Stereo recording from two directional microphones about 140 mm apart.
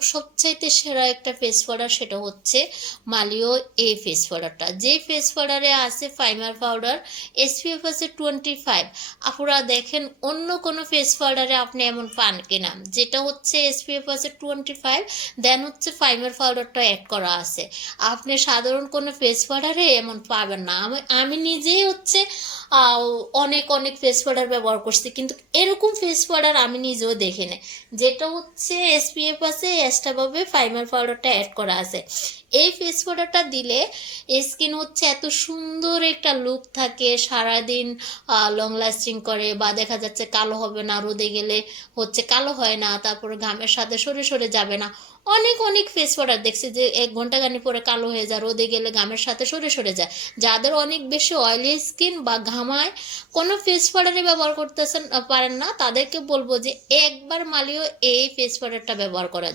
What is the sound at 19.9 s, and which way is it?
A woman's voice, 35° right (ahead or behind).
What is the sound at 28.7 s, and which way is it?
A woman's voice, 45° right (ahead or behind).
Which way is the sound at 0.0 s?
30° right (ahead or behind).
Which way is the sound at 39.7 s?
35° right (ahead or behind).